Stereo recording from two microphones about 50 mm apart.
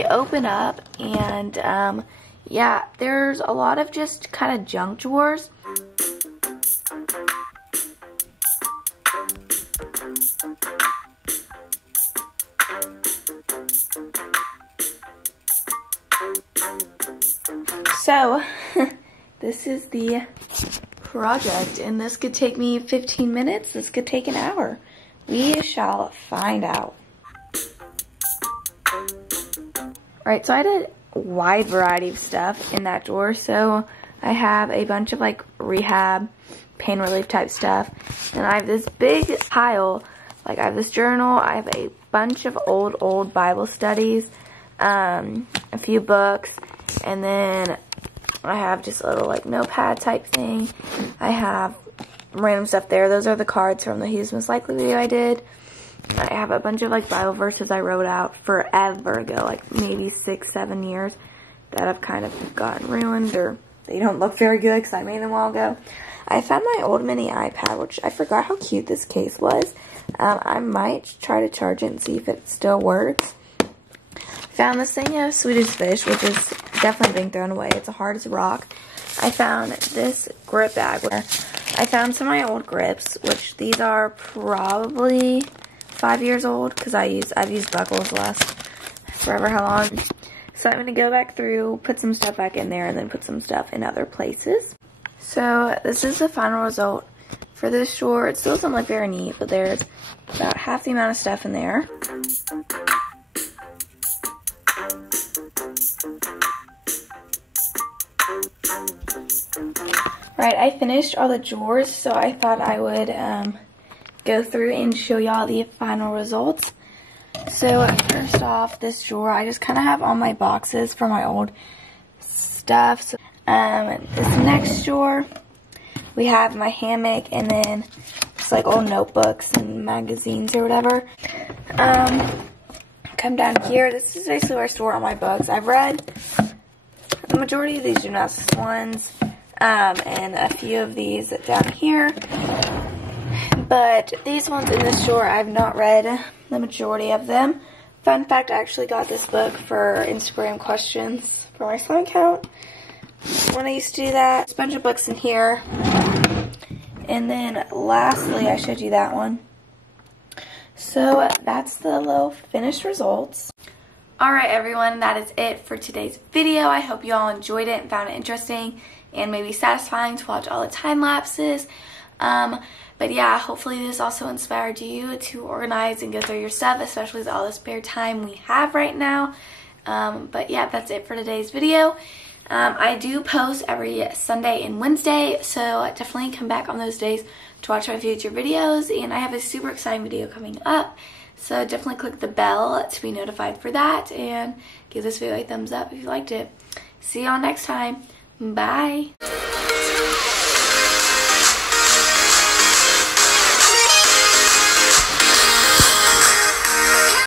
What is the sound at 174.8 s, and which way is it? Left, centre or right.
A woman's voice, right.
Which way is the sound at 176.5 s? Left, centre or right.
Right.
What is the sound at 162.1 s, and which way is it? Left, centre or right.
A woman's voice, right.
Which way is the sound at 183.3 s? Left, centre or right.
Right.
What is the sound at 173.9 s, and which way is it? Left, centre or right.
A woman's voice, centre.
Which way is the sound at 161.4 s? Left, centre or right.
Right.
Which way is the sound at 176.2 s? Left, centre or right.
Right.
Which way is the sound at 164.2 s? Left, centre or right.
Centre.